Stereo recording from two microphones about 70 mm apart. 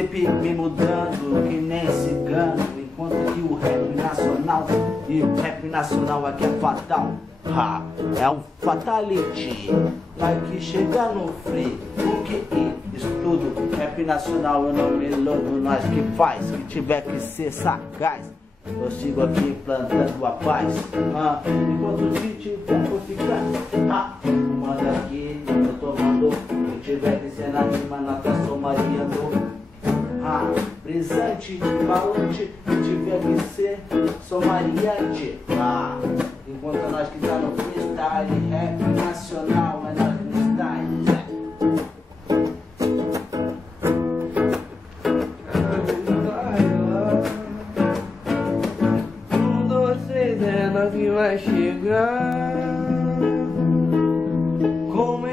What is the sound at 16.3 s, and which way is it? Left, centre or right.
Speech, left.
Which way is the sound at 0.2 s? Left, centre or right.
Centre.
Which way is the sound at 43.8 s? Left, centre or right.
Right.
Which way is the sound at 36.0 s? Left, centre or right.
Centre.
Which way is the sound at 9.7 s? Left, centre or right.
Right.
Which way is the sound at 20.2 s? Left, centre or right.
Centre.